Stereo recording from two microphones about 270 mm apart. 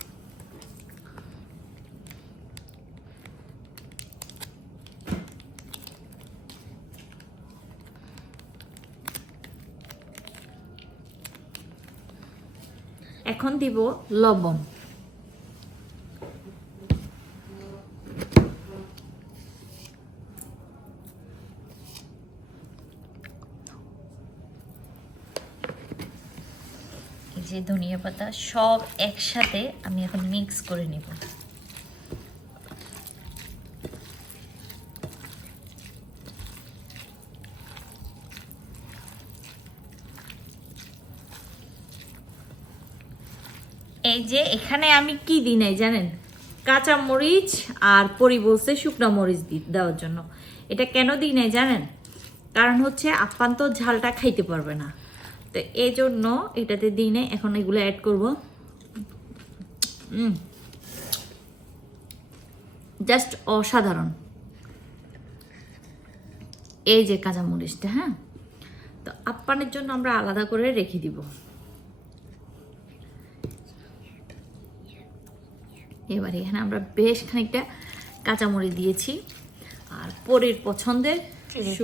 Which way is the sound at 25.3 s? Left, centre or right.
Right.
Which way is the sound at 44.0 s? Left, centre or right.
Centre.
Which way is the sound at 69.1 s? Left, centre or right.
Centre.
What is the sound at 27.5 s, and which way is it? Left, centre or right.
A woman's voice, centre.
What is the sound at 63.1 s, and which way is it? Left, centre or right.
A woman's voice, centre.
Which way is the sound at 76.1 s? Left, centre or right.
Centre.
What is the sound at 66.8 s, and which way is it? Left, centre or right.
A woman's voice, centre.